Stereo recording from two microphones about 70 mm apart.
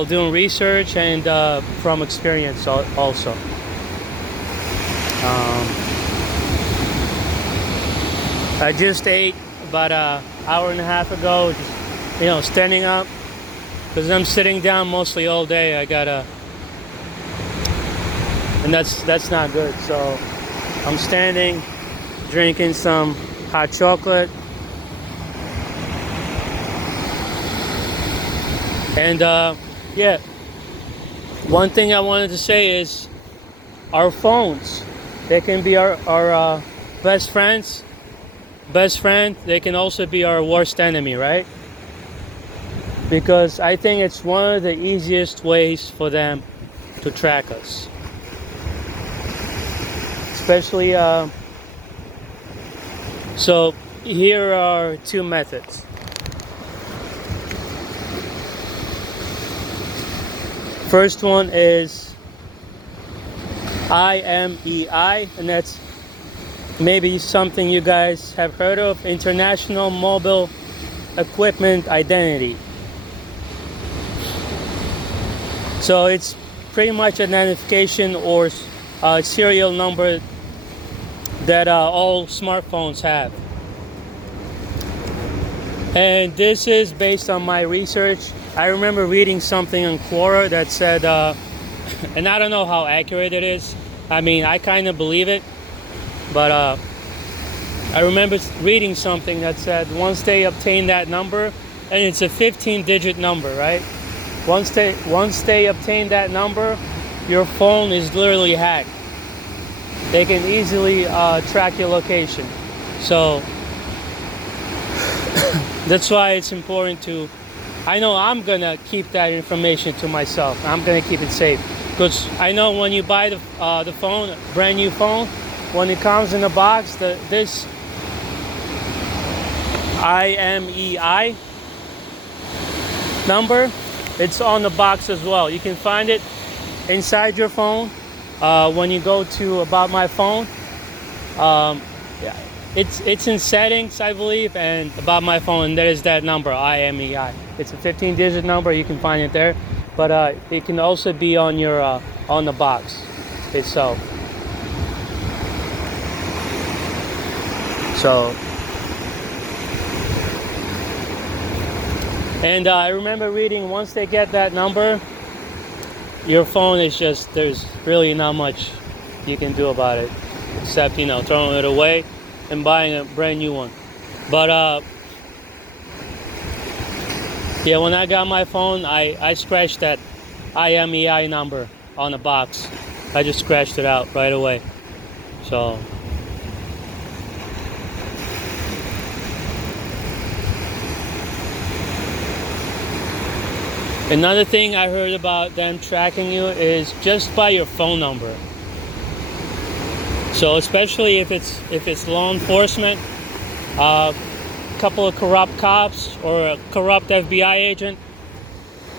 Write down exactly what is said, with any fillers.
Doing research and uh, from experience also. Um, I just ate about an hour and a half ago, just, you know, standing up, because I'm sitting down mostly all day. I gotta, and that's that's not good. So I'm standing, drinking some hot chocolate. And uh, yeah, one thing I wanted to say is our phones, they can be our, our uh, best friends, best friend. They can also be our worst enemy, right? Because I think it's one of the easiest ways for them to track us. Especially, uh, so here are two methods. First one is I M E I, and that's maybe something you guys have heard of, International Mobile Equipment Identity. So it's pretty much an identification or a serial number that uh, all smartphones have. And this is based on my research. I remember reading something on Quora that said, uh, and I don't know how accurate it is. I mean, I kind of believe it, but uh, I remember reading something that said once they obtain that number, and it's a fifteen digit number, right? Once they, once they obtain that number, your phone is literally hacked. They can easily uh, track your location. So that's why it's important to, I know I'm gonna keep that information to myself. I'm gonna keep it safe, because I know when you buy the uh, the phone, brand new phone, when it comes in a box, the this I M E I number, it's on the box as well. You can find it inside your phone uh, when you go to About My Phone. Um, yeah, it's it's in settings, I believe, and About My Phone, and there is that number, I M E I. It's a fifteen digit number. You can find it there, but uh, it can also be on your uh, on the box itself. So, and uh, I remember reading, once they get that number, your phone is just, there's really not much you can do about it, except, you know, throwing it away and buying a brand new one. But uh, yeah, when I got my phone, I, I scratched that I M E I number on the box. I just scratched it out right away. So, another thing I heard about them tracking you is just by your phone number. So especially if it's if it's law enforcement, a uh, couple of corrupt cops or a corrupt F B I agent,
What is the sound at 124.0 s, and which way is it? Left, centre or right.
Speech, left.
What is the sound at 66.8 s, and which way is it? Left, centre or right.
Speech, left.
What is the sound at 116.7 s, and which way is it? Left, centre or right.
Speech, left.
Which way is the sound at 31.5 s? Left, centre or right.
Left.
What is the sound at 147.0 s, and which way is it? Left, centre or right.
Speech, left.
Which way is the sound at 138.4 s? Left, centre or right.
Left.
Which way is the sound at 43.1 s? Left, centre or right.
Left.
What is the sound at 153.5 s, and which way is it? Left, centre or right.
Speech, left.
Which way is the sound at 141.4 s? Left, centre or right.
Left.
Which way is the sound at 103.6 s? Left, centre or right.
Left.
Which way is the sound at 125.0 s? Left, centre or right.
Left.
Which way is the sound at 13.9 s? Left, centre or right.
Left.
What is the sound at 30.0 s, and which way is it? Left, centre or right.
Speech, left.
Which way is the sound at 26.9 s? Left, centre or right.
Left.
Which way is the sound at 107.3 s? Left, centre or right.
Left.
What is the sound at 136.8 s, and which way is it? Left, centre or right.
Speech, left.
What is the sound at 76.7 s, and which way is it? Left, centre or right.
Speech, left.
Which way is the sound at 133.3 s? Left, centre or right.
Left.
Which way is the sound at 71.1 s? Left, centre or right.
Left.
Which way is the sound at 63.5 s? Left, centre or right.
Left.